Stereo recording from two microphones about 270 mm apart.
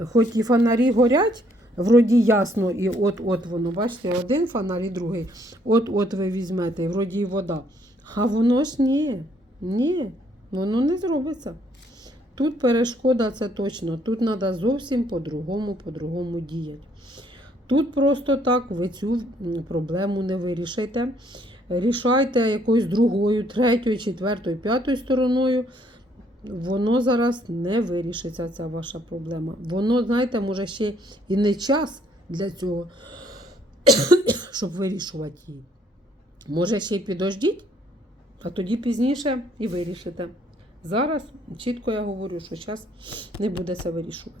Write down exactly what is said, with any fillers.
Хоч і фонарі горять, вроді ясно, і от-от воно, бачите, один фонарь і другий. От-от ви візьмете, і вроді і вода. А воно ж ні, ні, воно не зробиться. Тут перешкода, це точно. Тут треба зовсім по-другому, по-другому діяти. Тут просто так ви цю проблему не вирішите. Рішайте якоюсь другою, третьою, четвертою, п'ятою стороною. Воно зараз не вирішиться, ця ваша проблема. Воно, знаєте, може ще і не час для цього, щоб вирішувати її. Може ще й підождіть, а тоді пізніше і вирішите. Зараз чітко я говорю, що зараз не буде це вирішувати.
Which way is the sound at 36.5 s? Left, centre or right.
Centre.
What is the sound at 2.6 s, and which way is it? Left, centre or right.
Speech, centre.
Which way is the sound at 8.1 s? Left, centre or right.
Centre.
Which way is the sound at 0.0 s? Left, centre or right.
Centre.